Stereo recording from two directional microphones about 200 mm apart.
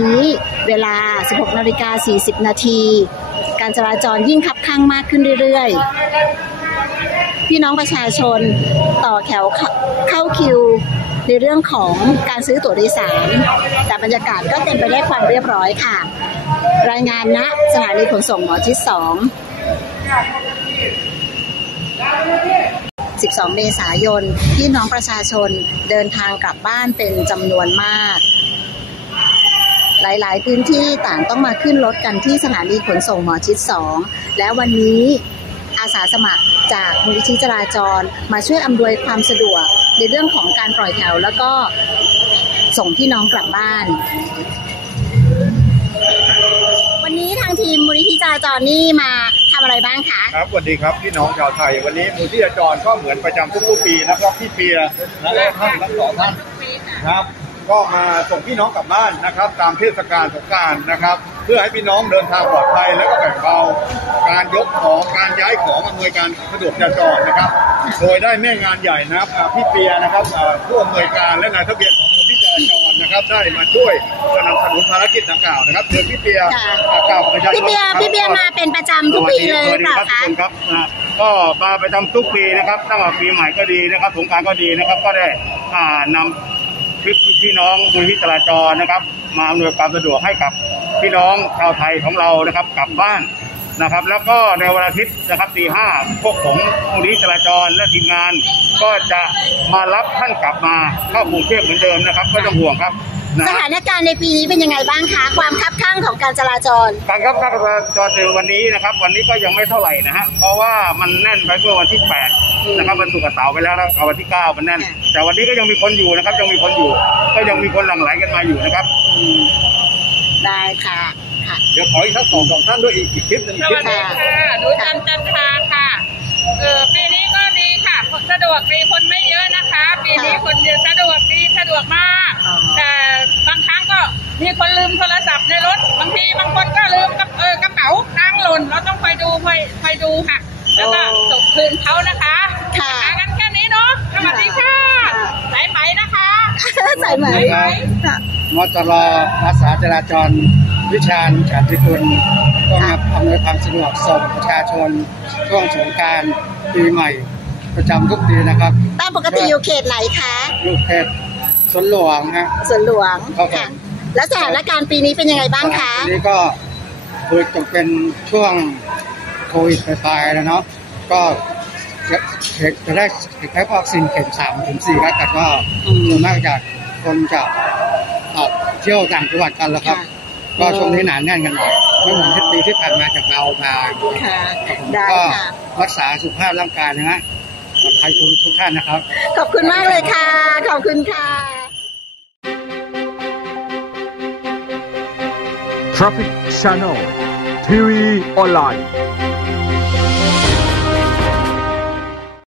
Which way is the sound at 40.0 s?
20° left (ahead or behind).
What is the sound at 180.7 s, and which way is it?
Speech, 5° right (ahead or behind).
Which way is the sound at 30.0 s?
15° left (ahead or behind).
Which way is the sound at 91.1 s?
20° right (ahead or behind).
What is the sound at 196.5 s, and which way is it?
Music, 15° left (ahead or behind).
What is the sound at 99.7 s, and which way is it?
A man's voice, 20° right (ahead or behind).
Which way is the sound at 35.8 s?
20° left (ahead or behind).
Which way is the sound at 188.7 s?
5° right (ahead or behind).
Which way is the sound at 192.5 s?
Centre (ahead or behind).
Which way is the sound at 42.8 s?
20° left (ahead or behind).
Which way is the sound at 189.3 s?
5° left (ahead or behind).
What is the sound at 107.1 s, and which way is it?
Speech, 15° right (ahead or behind).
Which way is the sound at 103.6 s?
Centre (ahead or behind).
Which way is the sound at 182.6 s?
15° right (ahead or behind).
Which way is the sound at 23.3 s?
15° left (ahead or behind).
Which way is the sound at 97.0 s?
15° right (ahead or behind).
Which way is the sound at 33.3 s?
20° left (ahead or behind).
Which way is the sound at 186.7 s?
10° right (ahead or behind).